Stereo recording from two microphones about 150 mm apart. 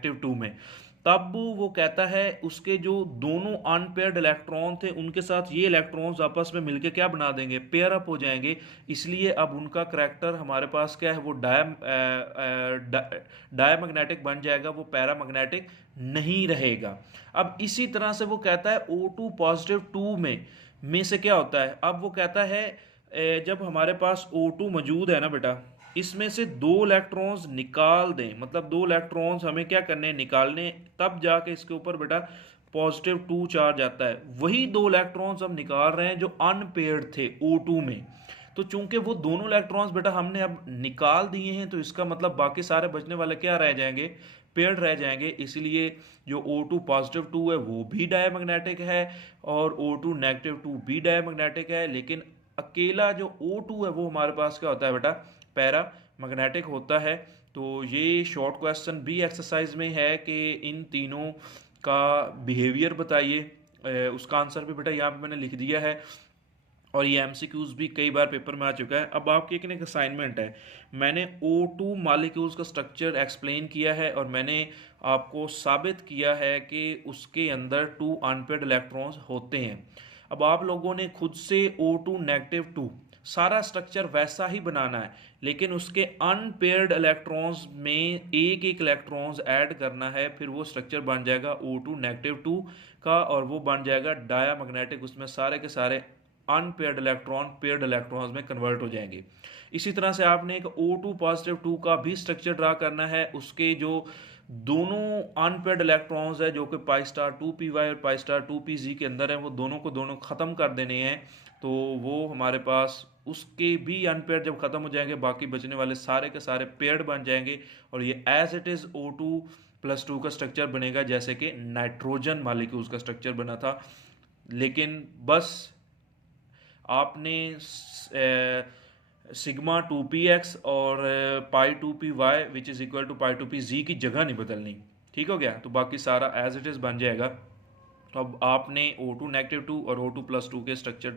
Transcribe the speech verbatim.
Active to में, तब वो कहता है उसके जो दोनों अनपेयर्ड इलेक्ट्रॉन थे उनके साथ ये इलेक्ट्रॉन्स आपस में मिलके क्या बना देंगे, पेयर अप हो जाएंगे। इसलिए अब उनका करैक्टर हमारे पास क्या है, वो डायमैग्नेटिक बन जाएगा, वो पैरामैग्नेटिक नहीं रहेगा। अब इसी तरह से वो कहता है ओ टू पॉजिटिव टू में में से क्या होता है, अब वो कहता है जब हमारे पास ओ टू मौजूद है ना बेटा, इसमें से दो इलेक्ट्रॉन्स निकाल दें, मतलब दो इलेक्ट्रॉन्स हमें क्या करने, निकालने, तब जाके इसके ऊपर बेटा पॉजिटिव टू चार्ज आता है। वही दो इलेक्ट्रॉन्स हम निकाल रहे हैं जो अनपेयर्ड थे ओ टू में। तो चूंकि वो दोनों इलेक्ट्रॉन्स बेटा हमने अब निकाल दिए हैं, तो इसका मतलब बाकी सारे बचने वाले क्या रह जाएंगे, पेयर्ड रह जाएंगे। इसलिए जो ओ टू पॉजिटिव टू है वो भी डायमैग्नेटिक है और ओ टू नेगेटिव टू भी डायमैग्नेटिक है, लेकिन अकेला जो ओ टू है वो हमारे पास क्या होता है बेटा, पैरामैग्नेटिक होता है। तो ये शॉर्ट क्वेश्चन भी एक्सरसाइज में है कि इन तीनों का बिहेवियर बताइए, उसका आंसर भी बेटा यहाँ पे मैंने लिख दिया है और ये एमसीक्यूज भी कई बार पेपर में आ चुका है। अब आपकी एक एक असाइनमेंट है, मैंने ओ टू मॉलिक्यूल्स का स्ट्रक्चर एक्सप्लेन किया है और मैंने आपको साबित किया है कि उसके अंदर टू अनपेयर्ड इलेक्ट्रॉन्स होते हैं। अब आप लोगों ने खुद से ओ टू नेगेटिव टू सारा स्ट्रक्चर वैसा ही बनाना है, लेकिन उसके अनपेयर्ड इलेक्ट्रॉन्स में एक एक इलेक्ट्रॉन्स ऐड करना है, फिर वो स्ट्रक्चर बन जाएगा ओ टू नेगेटिव टू का और वो बन जाएगा डायमैग्नेटिक। उसमें सारे के सारे अनपेयर्ड इलेक्ट्रॉन पेयर्ड इलेक्ट्रॉन्स में कन्वर्ट हो जाएंगे। इसी तरह से आपने एक ओ टू पॉजिटिव टू का भी स्ट्रक्चर ड्रा करना है, उसके जो दोनों अनपेयर्ड इलेक्ट्रॉन्स है जो कि pi star to P Y और pi star to P G के अंदर है, वो दोनों को दोनों ख़त्म कर देने हैं। तो वो हमारे पास उसके भी अनपेयर्ड जब ख़त्म हो जाएंगे, बाकी बचने वाले सारे के सारे पेयर्ड बन जाएंगे और ये as it is O two plus two का स्ट्रक्चर बनेगा, जैसे कि नाइट्रोजन मॉलिक्यूल्स का स्ट्रक्चर बना था। लेकिन बस आपने सिग्मा टू पी एक्स और पाई to P Y which is equal to pi to P G की जगह नहीं बदलनी, ठीक हो गया। तो बाकी सारा एज इट इज़ बन जाएगा। तो अब आपने ओ टू नेगेटिव टू और ओ टू प्लस टू के स्ट्रक्चर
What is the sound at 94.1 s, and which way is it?
Speech, 35° right (ahead or behind).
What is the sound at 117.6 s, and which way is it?
Speech, 30° right (ahead or behind).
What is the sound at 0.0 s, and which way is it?
Speech, 30° right (ahead or behind).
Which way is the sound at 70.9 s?
50° right (ahead or behind).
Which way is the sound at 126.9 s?
35° right (ahead or behind).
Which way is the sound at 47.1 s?
30° right (ahead or behind).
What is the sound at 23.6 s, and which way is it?
Speech, 40° right (ahead or behind).